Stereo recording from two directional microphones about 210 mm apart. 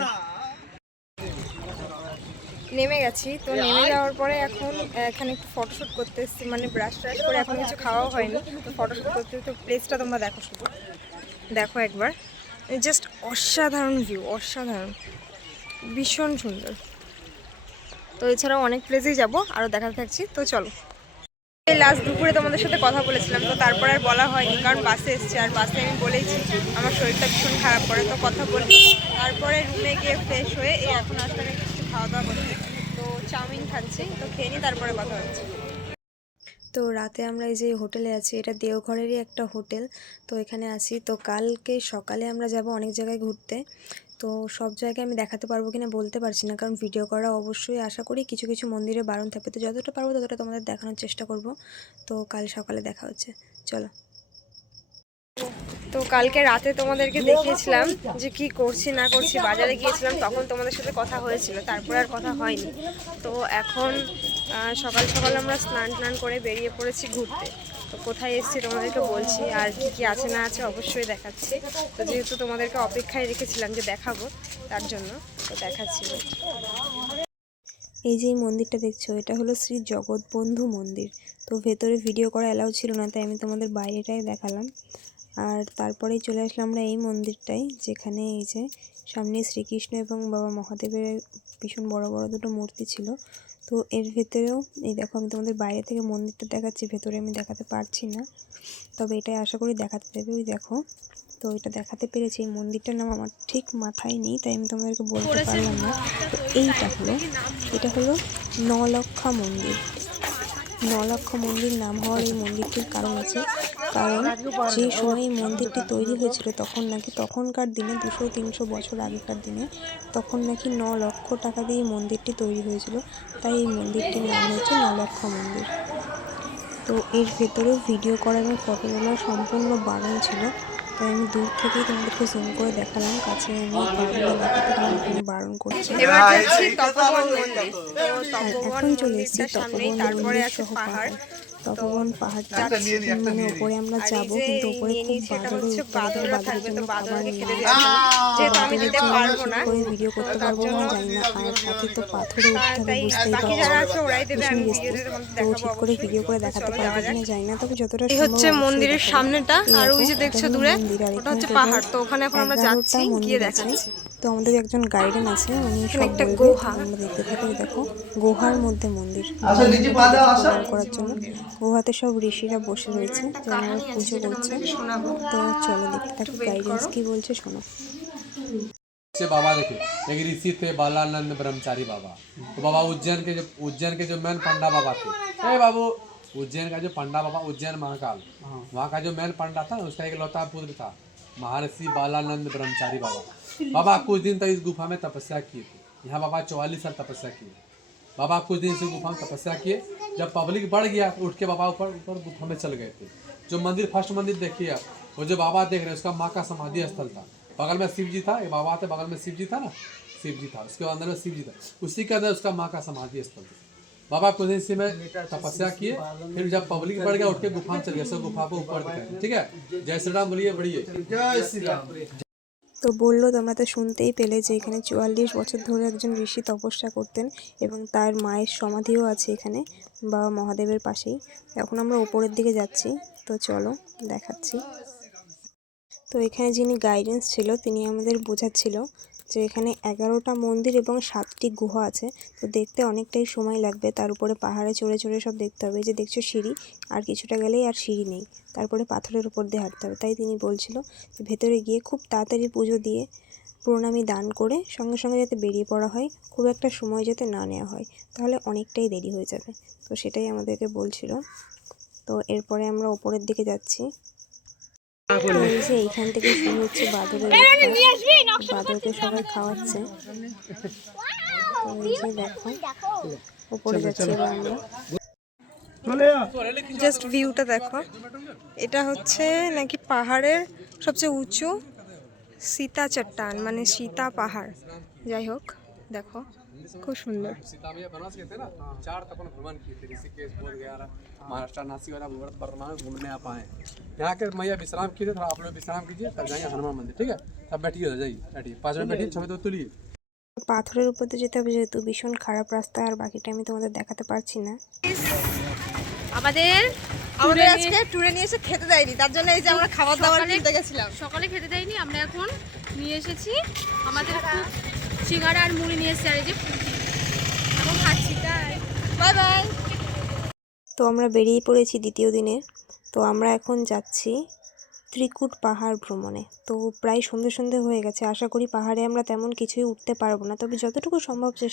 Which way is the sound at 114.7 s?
20° left (ahead or behind).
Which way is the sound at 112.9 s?
35° left (ahead or behind).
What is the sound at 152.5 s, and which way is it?
Speech, centre (ahead or behind).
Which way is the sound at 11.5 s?
5° left (ahead or behind).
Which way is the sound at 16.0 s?
Centre (ahead or behind).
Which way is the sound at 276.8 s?
5° left (ahead or behind).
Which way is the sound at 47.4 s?
45° left (ahead or behind).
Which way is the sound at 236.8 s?
45° left (ahead or behind).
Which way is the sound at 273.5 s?
40° left (ahead or behind).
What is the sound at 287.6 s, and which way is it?
Speech, 25° left (ahead or behind).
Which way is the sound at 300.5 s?
35° left (ahead or behind).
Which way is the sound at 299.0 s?
20° right (ahead or behind).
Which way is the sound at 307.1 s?
15° left (ahead or behind).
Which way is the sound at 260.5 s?
40° left (ahead or behind).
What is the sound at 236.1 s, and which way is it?
Speech, 45° left (ahead or behind).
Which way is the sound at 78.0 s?
45° left (ahead or behind).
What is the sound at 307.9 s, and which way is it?
A woman's voice, 15° left (ahead or behind).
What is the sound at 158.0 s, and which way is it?
Speech, centre (ahead or behind).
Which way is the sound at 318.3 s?
10° right (ahead or behind).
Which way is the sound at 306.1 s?
Centre (ahead or behind).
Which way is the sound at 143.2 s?
45° left (ahead or behind).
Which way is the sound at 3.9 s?
5° right (ahead or behind).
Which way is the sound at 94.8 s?
40° left (ahead or behind).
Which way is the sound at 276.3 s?
40° right (ahead or behind).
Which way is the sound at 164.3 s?
45° left (ahead or behind).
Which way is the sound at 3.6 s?
35° right (ahead or behind).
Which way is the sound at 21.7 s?
15° right (ahead or behind).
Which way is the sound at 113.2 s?
10° left (ahead or behind).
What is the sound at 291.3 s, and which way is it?
A man's voice, 5° right (ahead or behind).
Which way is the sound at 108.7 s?
35° left (ahead or behind).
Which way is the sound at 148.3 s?
Centre (ahead or behind).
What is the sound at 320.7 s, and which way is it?
Speech, 45° left (ahead or behind).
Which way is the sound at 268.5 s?
40° left (ahead or behind).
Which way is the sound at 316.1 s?
55° right (ahead or behind).